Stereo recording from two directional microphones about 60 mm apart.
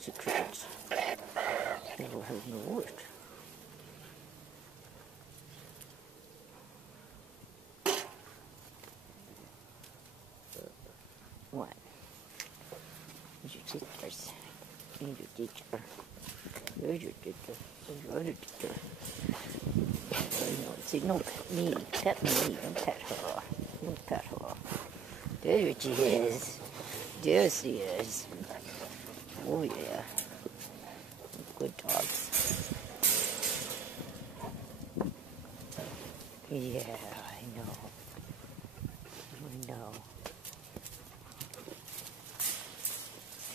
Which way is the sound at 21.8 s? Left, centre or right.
Centre.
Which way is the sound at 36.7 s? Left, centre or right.
Centre.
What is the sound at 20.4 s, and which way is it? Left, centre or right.
Speech, centre.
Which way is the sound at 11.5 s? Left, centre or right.
Centre.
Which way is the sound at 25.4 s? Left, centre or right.
Centre.